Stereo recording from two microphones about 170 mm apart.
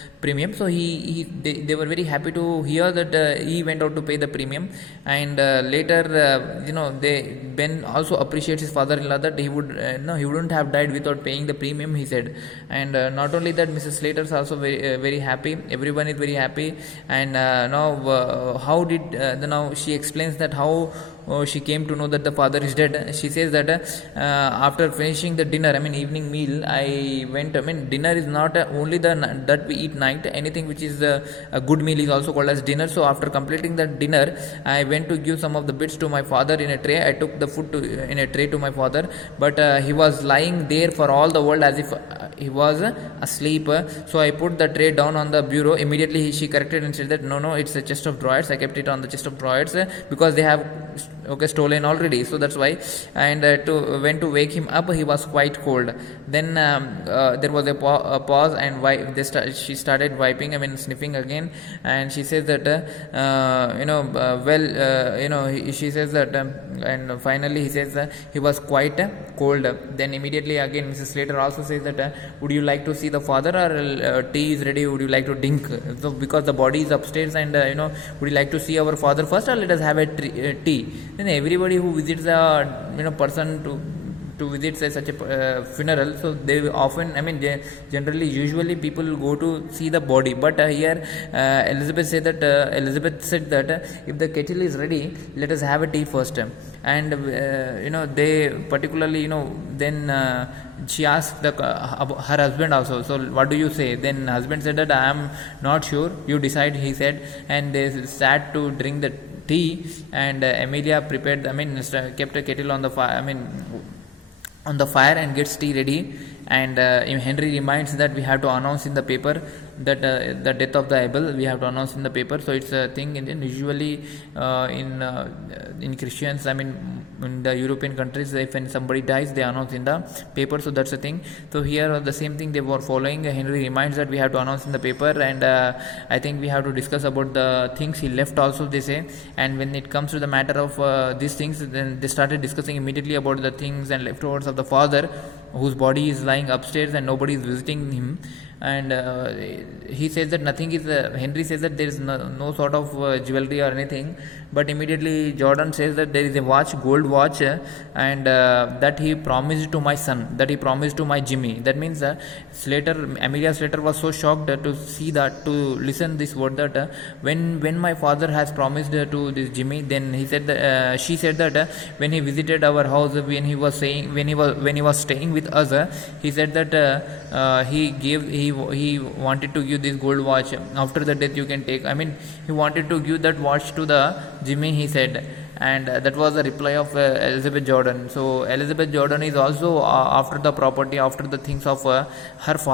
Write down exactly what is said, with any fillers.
premium. So he, he they, they were very happy to hear that uh, he went out to pay the premium, and uh, later uh, you know they Ben also appreciates his father-in-law that he would uh, no he wouldn't have died without paying the premium, he said. And uh, not only that, Missus Slater is also very uh, very happy. Everyone is very happy. And uh, now uh, how did uh, the, now she explains that how uh, she came to know that the father is dead. She says that uh, after finishing the dinner, I mean evening meal, I went. I mean dinner is not uh, only the that we eat night. Anything which is uh, a good meal is also called as dinner. So after completing the dinner, I went to give some of the bits to my father in a tray. I took the food to, in a tray to my father, but uh, he was lying there for all the world as if uh, he was uh, asleep. So I put the tray down on the bureau. Immediately he, she corrected and said that no no it's a chest of drawers. I kept it on the chest of drawers uh, because they have okay stolen already, so that's why. And uh, to when to wake him up, he was quite cold. Then um, uh, there was a, pa- a pause, and why they st- she started wiping, I mean sniffing again, and she says that uh, uh, you know uh, well uh, you know he, she says that um, and finally he says that he was quite uh, cold. Then immediately again Missus Slater also says that uh, would you like to see the father, or uh, tea is ready, would you like to drink? So because the body is upstairs, and uh, you know would you like to see our father first, or let us have a tree, uh, tea? Then everybody who visits a you know person to to visit say, such a uh, funeral, so they often, I mean they generally usually people go to see the body, but uh, here uh, Elizabeth said that uh, Elizabeth said that uh, if the kettle is ready, let us have a tea first. And uh, you know they particularly you know then uh, she asked the, uh, her husband also, so what do you say? Then husband said that I am not sure, you decide, he said. And they sat to drink the tea, and uh, Amelia prepared, I mean kept a kettle on the fire, I mean on the fire, and gets tea ready. And uh, Henry reminds that we have to announce in the paper that uh, the death of the Abel, we have to announce in the paper. So it's a thing in, in usually uh, in uh, in Christians, I mean in the European countries, if when somebody dies, they announce in the paper. So that's the thing. So here the same thing they were following. Henry reminds that we have to announce in the paper, and uh, I think we have to discuss about the things he left also, they say. And when it comes to the matter of uh, these things, then they started discussing immediately about the things and leftovers of the father, whose body is lying upstairs and nobody is visiting him. And uh, he says that nothing is uh, Henry says that there is no, no sort of uh, jewelry or anything, but immediately Jordan says that there is a watch, gold watch, uh, and uh, that he promised to my son, that he promised to my Jimmy. That means uh, Slater, Amelia Slater was so shocked uh, to see that, to listen this word, that uh, when when my father has promised uh, to this Jimmy, then he said that, uh, she said that uh, when he visited our house, when he was saying when he was when he was staying with us, uh, he said that uh, uh, he gave he he wanted to give this gold watch. After the death you can take, I mean he wanted to give that watch to the Jimmy, he said. And uh, that was the reply of uh, Elizabeth Jordan. So Elizabeth Jordan is also uh, after the property, after the things of uh, her father.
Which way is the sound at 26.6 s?
30° left (ahead or behind).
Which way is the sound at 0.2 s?
30° left (ahead or behind).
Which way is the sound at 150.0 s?
30° left (ahead or behind).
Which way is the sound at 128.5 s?
35° left (ahead or behind).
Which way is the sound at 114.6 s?
30° left (ahead or behind).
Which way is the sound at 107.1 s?
30° left (ahead or behind).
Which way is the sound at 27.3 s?
30° left (ahead or behind).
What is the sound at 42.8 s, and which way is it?
A man's voice, 35° left (ahead or behind).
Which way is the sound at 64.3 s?
30° left (ahead or behind).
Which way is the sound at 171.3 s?
35° left (ahead or behind).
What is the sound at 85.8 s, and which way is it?
A man's voice, 30° left (ahead or behind).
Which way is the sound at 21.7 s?
35° left (ahead or behind).